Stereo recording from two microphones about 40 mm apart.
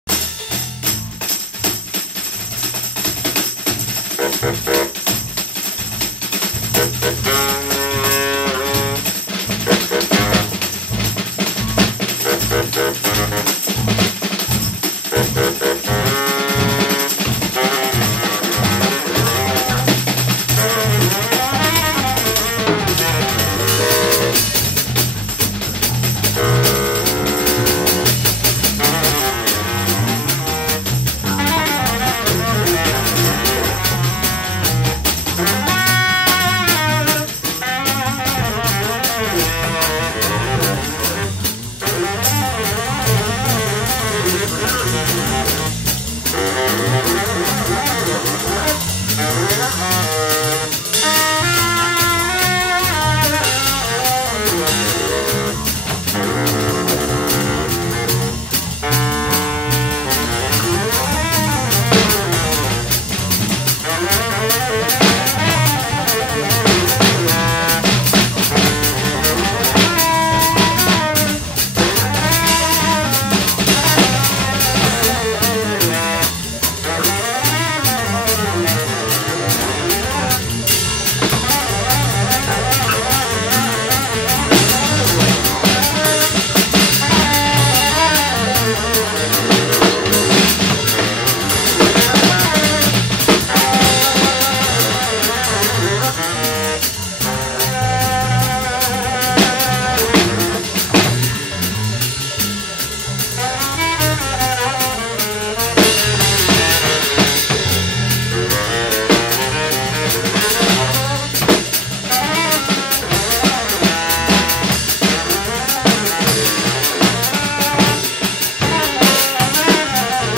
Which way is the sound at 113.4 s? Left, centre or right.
Left.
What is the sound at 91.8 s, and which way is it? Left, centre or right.
Drum, left.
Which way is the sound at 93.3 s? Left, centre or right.
Left.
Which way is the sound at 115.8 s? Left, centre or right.
Left.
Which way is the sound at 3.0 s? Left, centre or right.
Left.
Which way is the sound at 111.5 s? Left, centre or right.
Left.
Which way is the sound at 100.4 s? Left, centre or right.
Left.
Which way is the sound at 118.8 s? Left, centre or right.
Left.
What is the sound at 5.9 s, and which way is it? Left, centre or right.
Music, left.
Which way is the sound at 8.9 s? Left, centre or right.
Left.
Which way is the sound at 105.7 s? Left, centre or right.
Left.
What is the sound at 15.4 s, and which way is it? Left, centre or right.
Music, centre.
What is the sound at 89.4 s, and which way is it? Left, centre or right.
Music, left.